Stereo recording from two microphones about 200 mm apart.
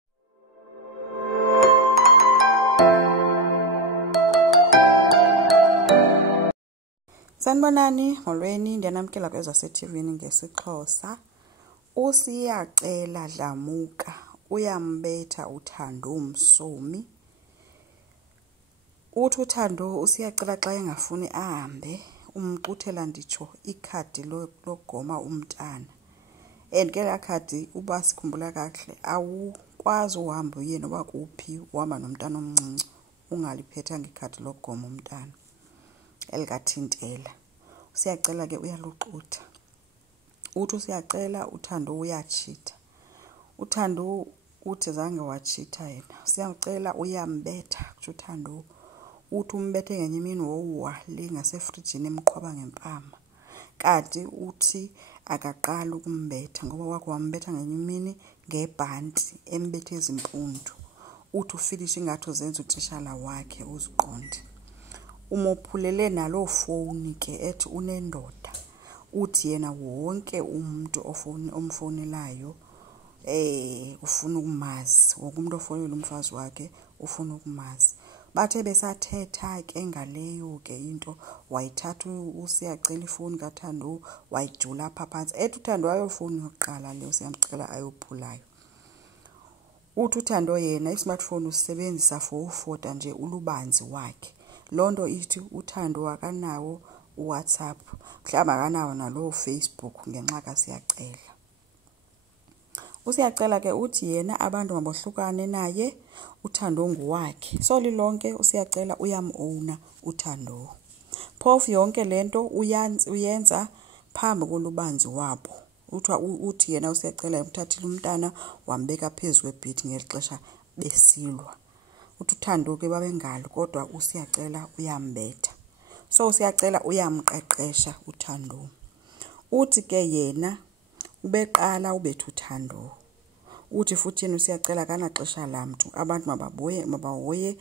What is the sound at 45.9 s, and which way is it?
Speech, 15° right (ahead or behind).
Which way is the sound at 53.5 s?
20° right (ahead or behind).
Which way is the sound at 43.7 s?
15° right (ahead or behind).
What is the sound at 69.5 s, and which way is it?
A woman's voice, 20° right (ahead or behind).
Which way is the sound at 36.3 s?
15° right (ahead or behind).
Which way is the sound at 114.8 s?
25° right (ahead or behind).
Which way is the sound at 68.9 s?
20° right (ahead or behind).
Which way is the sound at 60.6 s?
20° right (ahead or behind).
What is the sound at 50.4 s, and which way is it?
Speech, 35° right (ahead or behind).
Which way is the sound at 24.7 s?
35° right (ahead or behind).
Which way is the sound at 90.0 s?
20° right (ahead or behind).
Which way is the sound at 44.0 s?
30° right (ahead or behind).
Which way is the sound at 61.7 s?
15° right (ahead or behind).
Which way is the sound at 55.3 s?
20° right (ahead or behind).